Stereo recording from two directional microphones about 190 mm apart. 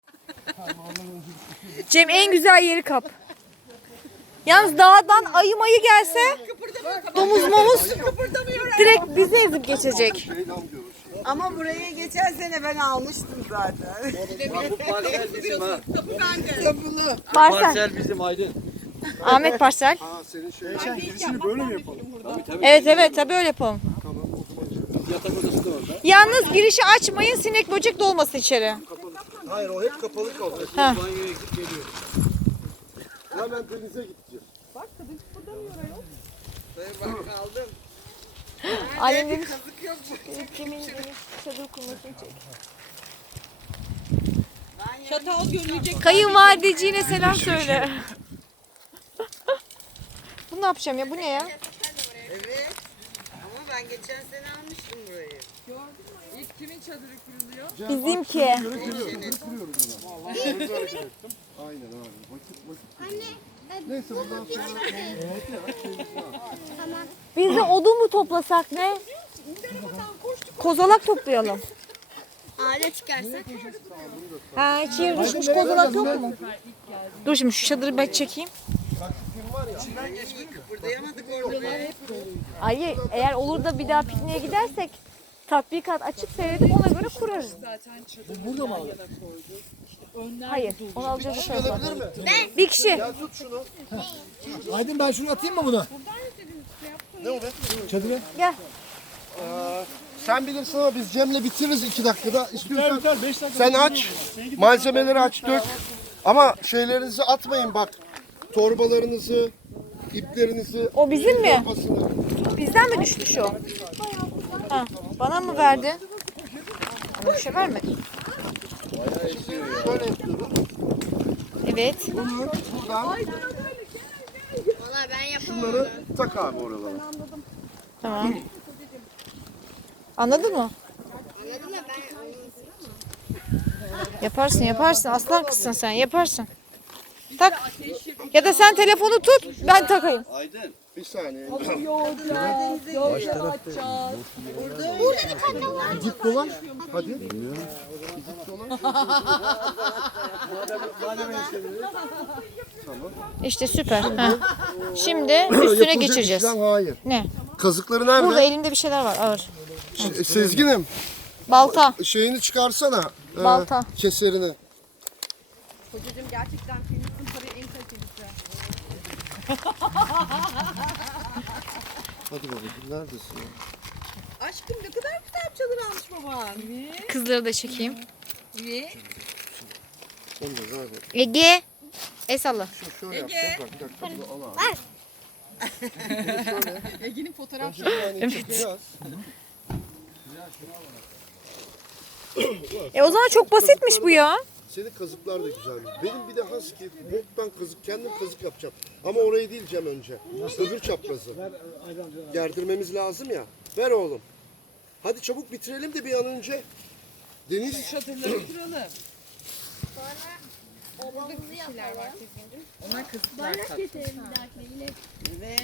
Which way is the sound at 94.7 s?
35° left (ahead or behind).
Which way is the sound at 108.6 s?
45° left (ahead or behind).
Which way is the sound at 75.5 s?
30° left (ahead or behind).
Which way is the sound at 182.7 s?
15° right (ahead or behind).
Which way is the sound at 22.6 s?
5° left (ahead or behind).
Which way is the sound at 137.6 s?
30° right (ahead or behind).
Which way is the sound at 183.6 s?
Centre (ahead or behind).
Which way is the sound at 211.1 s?
60° left (ahead or behind).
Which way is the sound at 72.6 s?
60° left (ahead or behind).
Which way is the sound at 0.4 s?
65° right (ahead or behind).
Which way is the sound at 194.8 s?
40° left (ahead or behind).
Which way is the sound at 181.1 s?
Centre (ahead or behind).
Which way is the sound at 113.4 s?
45° right (ahead or behind).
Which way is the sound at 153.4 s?
5° right (ahead or behind).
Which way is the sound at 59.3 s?
20° left (ahead or behind).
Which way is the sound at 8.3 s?
60° right (ahead or behind).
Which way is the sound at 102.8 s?
30° left (ahead or behind).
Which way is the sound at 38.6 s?
5° left (ahead or behind).